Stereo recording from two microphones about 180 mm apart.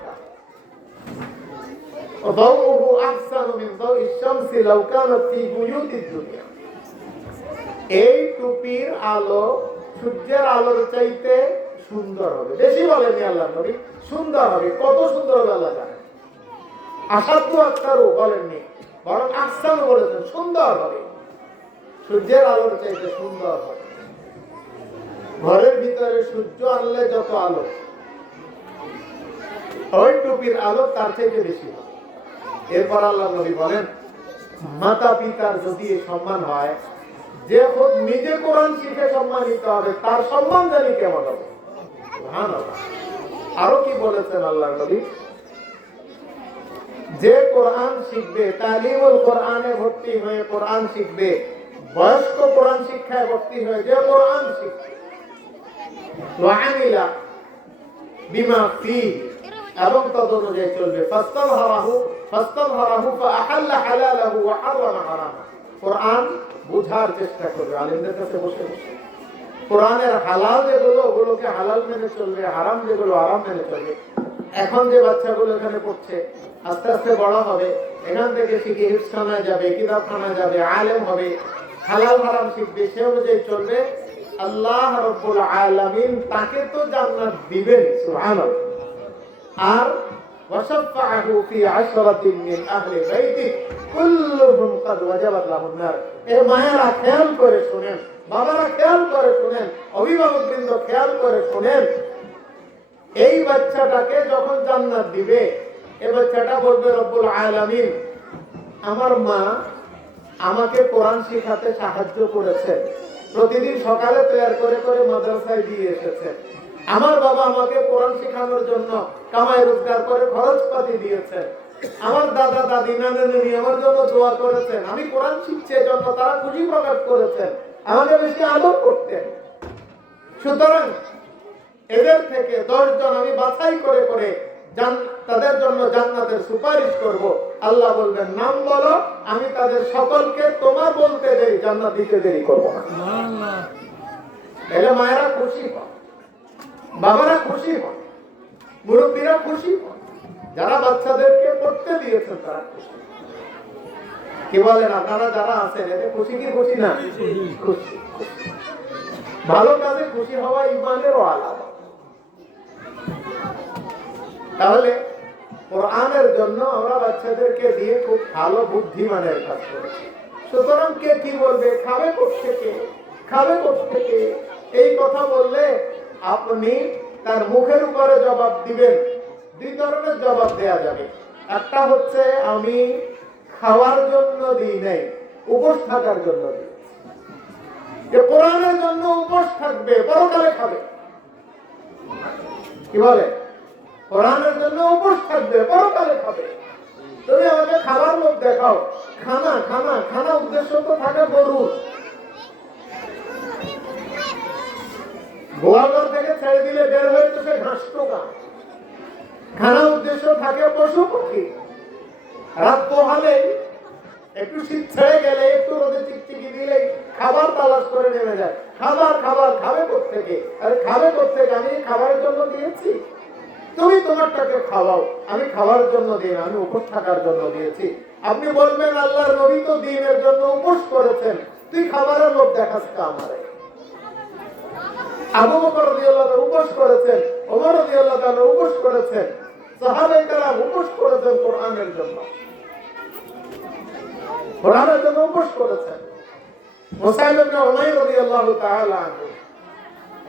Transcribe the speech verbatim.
ضوءه أحسن من ضوء الشمس لو كانت في بيوت الدنيا। এই টুপির আলো সূর্যের আলোর চাইতে সুন্দর হবে, বেশি বলেনি আল্লাহ নবী, সুন্দর হবে। কত সুন্দর হবে আল্লাহ জানে। আসাধ্য আক্তারও বলেননি, বরং আহসানও বলেছেন, সুন্দর হবে, সূর্যের আলোর চাইতে সুন্দর হবে। ঘরের ভিতরে সূর্য আনলে যত আলো, ওই টুপির আলো তার চাইতে বেশি হবে। এরপর আল্লাহ নবী বলেন, মাতা পিতার যদি সম্মান হয়, যে খোদ নিজে কোরআন শিখে সম্মানিত হবে, তার সম্মান জানি কেমন হবে। আরো কি বলেছেন আল্লাহ নবী, যে কোরআন শিখবে, তালিমুল কোরআনে ভর্তি হয়ে কোরআন শিখবে, বয়স্ক কোরআন শিক্ষায় ভর্তি হয়ে যে কোরআন শিখবে, ওয়ামিলা বিমা ফিহি, এবং তদনুযায়ী চলবে, ফাস্তাযহারাহু ফাস্তাযহারাহু ফাআহাল্লা হালালাহু ওয়া হারামা হারামা, কোরআন বুঝার চেষ্টা করবে আলেমদের কাছে বসে বসে, কোরআনের হালাল যেগুলো ওগুলোকে হালাল মেনে চলবে, হারাম যেগুলো হারাম মেনে চলবে। এখন যে বাচ্চাগুলো এখানে পড়ছে, আস্তে আস্তে বড় হবে, এখান থেকে শিখে হিফজখানায় যাবে, কিতাবখানায় যাবে, আলেম হবে, হালাল হারাম শিখবে, সে অনুযায়ী চলবে। আল্লাহ রাব্বুল আলামিন তাকে তো জান্নাত দিবেন, সুবহানাল্লাহ। আর ওয়াশাফাআহু ফি আশরাতিন মিন আহলি বাইতি কুল্লুহুম ক্বাদ ওয়াজাবাত লাহুন নার। এ মায়েরা খেয়াল করে শুনেন, বাবারা খেয়াল করে শুনেন, অভিভাবকবৃন্দ খেয়াল করে শুনেন, এই বাচ্চাটাকে যখন জান্নাত দিবে, এই বাচ্চাটা বলবে, রব্বুল আলামিন আমার মা আমাকে কোরআন শিখাতে সাহায্য করেছে, প্রতিদিন সকালে তৈরি করে করে মাদ্রাসায় দিয়ে এসেছে, আমার বাবা আমাকে কোরআন শেখানোর জন্য কামাই রোজগার করে খরচপাতি দিয়েছে, আমার দাদা দাদি নানা নানি আমার জন্য দোয়া করেছেন, আমি কোরআন শিখছি জন্য তারা খুশি প্রকাশ করেছেন, আমাকে বেশি আদর করতেন, সুতরাং এদের থেকে দশ জন আমি বাছাই করে করে তাদের জন্য জান্নাতের সুপারিশ করব। আল্লাহ বলবেন, নাম বলো, আমি তাদের সকলকে তোমার বলতে দেই, জান্নাত দিতে দেরি করব না। এলে মায়েরা খুশি হন, বাবারা খুশি হন, মুরব্বীরা খুশি হন, যারা বাচ্চাদেরকে পড়তে দিয়েছেন তারা খুশি। কি বলেন আপনারা যারা আছেন, এতে খুশি কি খুশি না? খুশি। ভালো কাজে খুশি হওয়া ঈমানেরও আলাদা। তাহলে কোরআনের জন্য আমরা বাচ্চাদেরকে দিয়ে খুব ভালো বুদ্ধিমানের কাজ করেছি। সুতরাং কে কি বলবে, খাবে কোত্থেকে, খাবে কোত্থেকে, এই কথা বললে আপনি তার মুখের উপরে জবাব দিবেন। দুই ধরনের জবাব দেয়া যাবে, একটা হচ্ছে আমি খাওয়ার জন্য দিই নাই, উপোস থাকার জন্য দিই, যে কোরআনের জন্য উপোস থাকবে, পরকালে খাবে। কি বলে, কোরআনের জন্য উপোস থাকবে, পরকালে খাবে। তুমি আমাকে খাবার লোক দেখাও, খানা খানা খানা উদ্দেশ্য তো থাকে গরুর, গোয়ালঘর থেকে ছেড়ে দিলে বের হয়ে তো সে ঘাস টোকা, খানা উদ্দেশ্য থাকে পশু পাখি। রাত পোহালেই একটু শীত ছেড়ে গেলে, একটু রোদে চিকচিকি দিলেই খাবার তালাশ করে নেমে যায়, খাবার খাবার খাবে কোত্থেকে, আরে খাবে কোত্থেকে, আমি খাবারের জন্য দিয়েছি, তুমি তোমারটাকে খাওয়াও, আমি খাওয়ার জন্য দিই না, আমি উপোস থাকার জন্য দিয়েছি। আপনি বলবেন, আল্লাহর নবী তো দ্বীনের জন্য উপোস করেছেন, তুই খাবারের লোক দেখাস কা আমারে। আবু বকর রাদিয়াল্লাহু আনহু উপোস করেছেন, ওমর রাদিয়াল্লাহু আনহু উপোস করেছেন, সাহাবায়ে কেরাম উপোস করেছেন কোরআনের জন্য, কোরআনের জন্য উপোস করেছেন। মুসাইব ইবনে উমাইর রাদিয়াল্লাহু তাআলা আনহু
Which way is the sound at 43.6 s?
10° left (ahead or behind).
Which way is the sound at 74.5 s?
10° left (ahead or behind).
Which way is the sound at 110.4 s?
15° left (ahead or behind).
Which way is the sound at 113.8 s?
15° left (ahead or behind).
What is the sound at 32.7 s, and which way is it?
Speech, 15° left (ahead or behind).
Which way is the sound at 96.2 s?
15° left (ahead or behind).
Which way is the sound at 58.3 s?
15° left (ahead or behind).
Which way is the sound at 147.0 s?
10° left (ahead or behind).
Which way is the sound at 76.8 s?
15° left (ahead or behind).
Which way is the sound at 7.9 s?
10° left (ahead or behind).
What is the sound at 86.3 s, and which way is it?
A man's voice, 10° left (ahead or behind).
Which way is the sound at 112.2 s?
15° left (ahead or behind).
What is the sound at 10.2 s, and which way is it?
A man's voice, 10° left (ahead or behind).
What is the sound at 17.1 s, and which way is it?
A man's voice, 15° left (ahead or behind).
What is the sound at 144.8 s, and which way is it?
Speech, 10° left (ahead or behind).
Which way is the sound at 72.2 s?
10° left (ahead or behind).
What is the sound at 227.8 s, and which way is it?
A man's voice, 15° left (ahead or behind).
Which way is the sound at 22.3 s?
15° left (ahead or behind).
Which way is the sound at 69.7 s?
15° left (ahead or behind).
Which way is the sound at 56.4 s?
15° left (ahead or behind).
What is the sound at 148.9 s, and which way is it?
Speech, 15° left (ahead or behind).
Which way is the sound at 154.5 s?
15° left (ahead or behind).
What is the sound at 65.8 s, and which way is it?
A man's voice, 15° left (ahead or behind).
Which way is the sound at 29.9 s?
10° left (ahead or behind).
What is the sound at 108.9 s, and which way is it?
Speech, 15° left (ahead or behind).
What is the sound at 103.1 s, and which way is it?
Speech, 15° left (ahead or behind).